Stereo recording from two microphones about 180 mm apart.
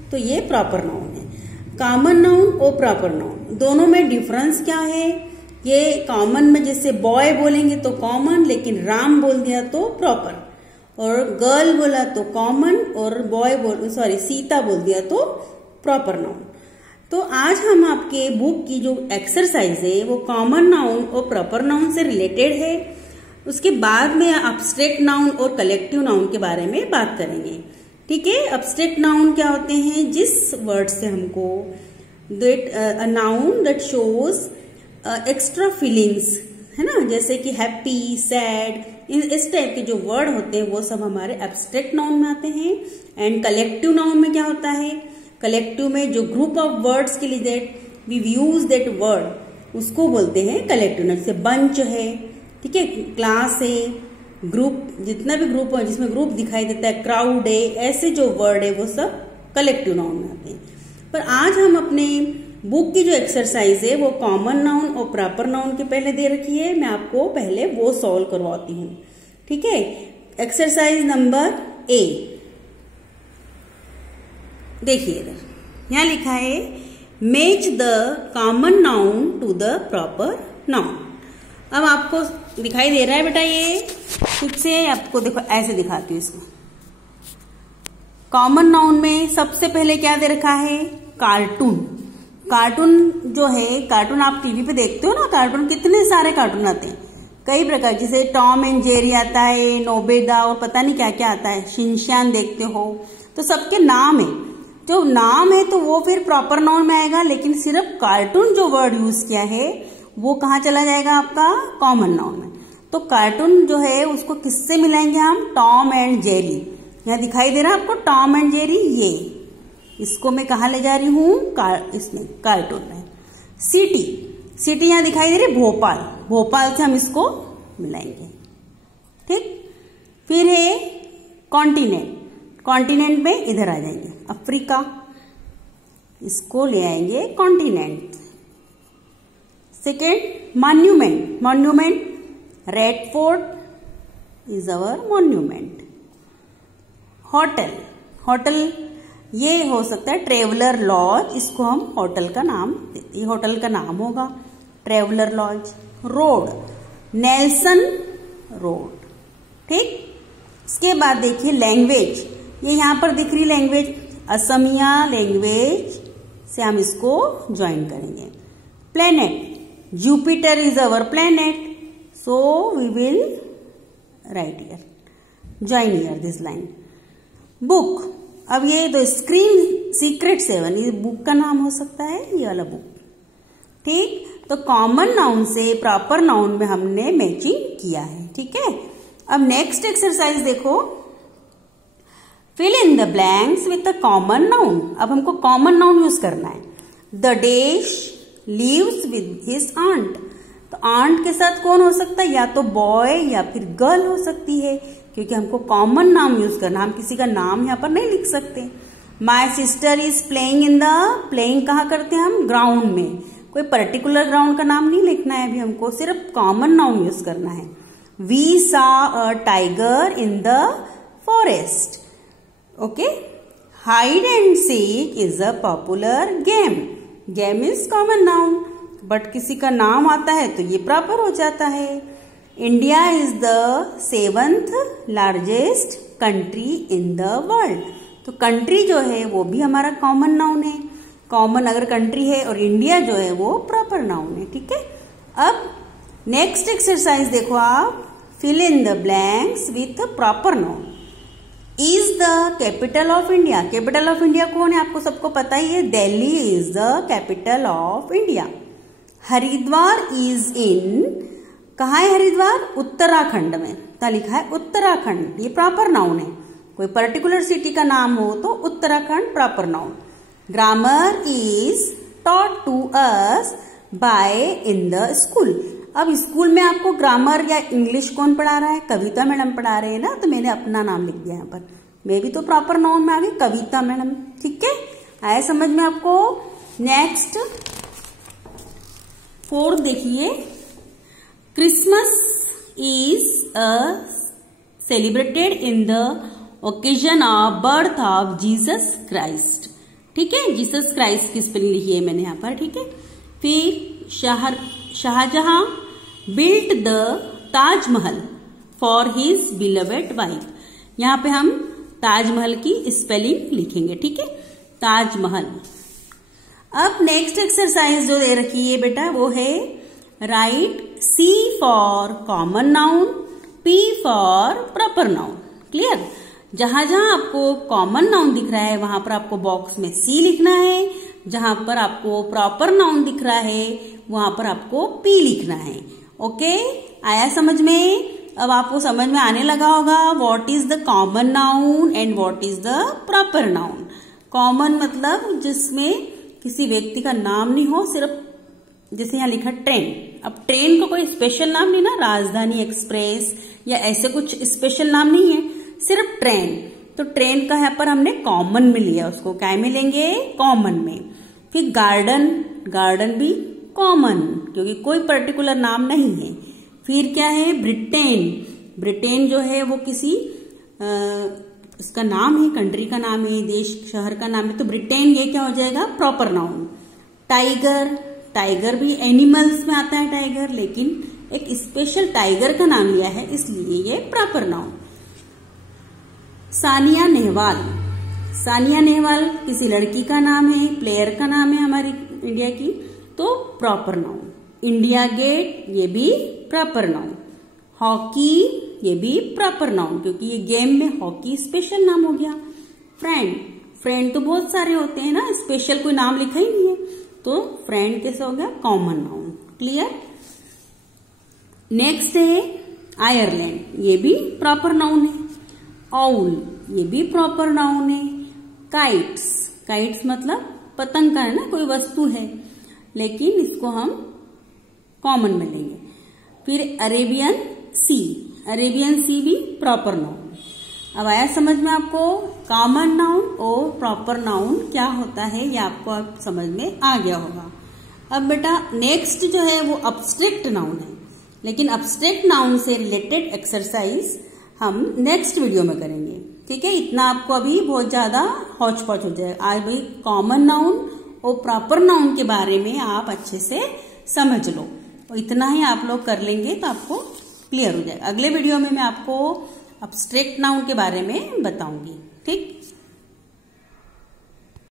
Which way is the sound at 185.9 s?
10° right (ahead or behind).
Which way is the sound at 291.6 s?
10° right (ahead or behind).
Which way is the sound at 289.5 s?
10° right (ahead or behind).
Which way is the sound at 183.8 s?
15° right (ahead or behind).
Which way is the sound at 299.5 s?
10° right (ahead or behind).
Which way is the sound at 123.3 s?
15° right (ahead or behind).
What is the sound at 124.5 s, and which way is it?
A woman's voice, 15° right (ahead or behind).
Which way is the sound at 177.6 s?
10° right (ahead or behind).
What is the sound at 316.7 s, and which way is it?
A woman's voice, 15° right (ahead or behind).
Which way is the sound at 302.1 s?
10° right (ahead or behind).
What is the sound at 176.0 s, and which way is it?
A woman's voice, 15° right (ahead or behind).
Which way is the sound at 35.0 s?
5° right (ahead or behind).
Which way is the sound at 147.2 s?
10° right (ahead or behind).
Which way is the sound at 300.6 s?
10° right (ahead or behind).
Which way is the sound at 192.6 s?
10° right (ahead or behind).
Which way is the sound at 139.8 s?
15° right (ahead or behind).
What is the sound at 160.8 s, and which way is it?
A woman's voice, 15° right (ahead or behind).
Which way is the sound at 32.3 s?
5° right (ahead or behind).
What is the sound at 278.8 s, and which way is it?
A woman's voice, 15° right (ahead or behind).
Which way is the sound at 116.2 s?
15° right (ahead or behind).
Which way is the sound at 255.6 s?
15° right (ahead or behind).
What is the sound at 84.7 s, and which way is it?
A woman's voice, 10° right (ahead or behind).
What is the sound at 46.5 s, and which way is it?
A woman's voice, 5° right (ahead or behind).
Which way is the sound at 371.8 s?
15° right (ahead or behind).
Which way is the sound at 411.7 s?
10° right (ahead or behind).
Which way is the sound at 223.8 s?
15° right (ahead or behind).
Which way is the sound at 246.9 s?
20° right (ahead or behind).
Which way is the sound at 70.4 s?
5° right (ahead or behind).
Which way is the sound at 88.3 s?
10° right (ahead or behind).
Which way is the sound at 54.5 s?
5° right (ahead or behind).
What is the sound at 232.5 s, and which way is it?
A woman's voice, 15° right (ahead or behind).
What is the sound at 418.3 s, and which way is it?
A woman's voice, 10° right (ahead or behind).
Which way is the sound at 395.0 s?
15° right (ahead or behind).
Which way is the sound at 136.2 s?
15° right (ahead or behind).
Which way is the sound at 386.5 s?
15° right (ahead or behind).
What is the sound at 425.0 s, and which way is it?
A woman's voice, 10° right (ahead or behind).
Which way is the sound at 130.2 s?
10° right (ahead or behind).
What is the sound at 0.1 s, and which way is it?
A woman's voice, centre (ahead or behind).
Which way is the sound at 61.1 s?
Centre (ahead or behind).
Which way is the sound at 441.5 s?
15° right (ahead or behind).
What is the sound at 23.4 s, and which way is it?
A woman's voice, 5° right (ahead or behind).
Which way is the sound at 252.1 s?
15° right (ahead or behind).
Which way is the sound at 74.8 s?
Centre (ahead or behind).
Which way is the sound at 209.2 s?
15° right (ahead or behind).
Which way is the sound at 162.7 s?
15° right (ahead or behind).